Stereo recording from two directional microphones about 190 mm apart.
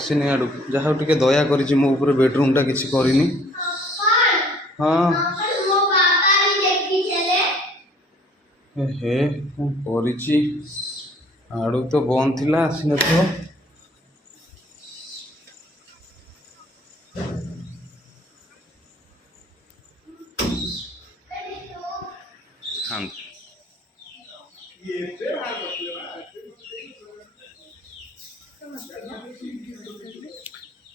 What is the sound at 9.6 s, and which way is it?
Speech, 15° left (ahead or behind).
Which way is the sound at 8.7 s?
Centre (ahead or behind).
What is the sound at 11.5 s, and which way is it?
A man's voice, centre (ahead or behind).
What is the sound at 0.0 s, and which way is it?
A man's voice, 10° right (ahead or behind).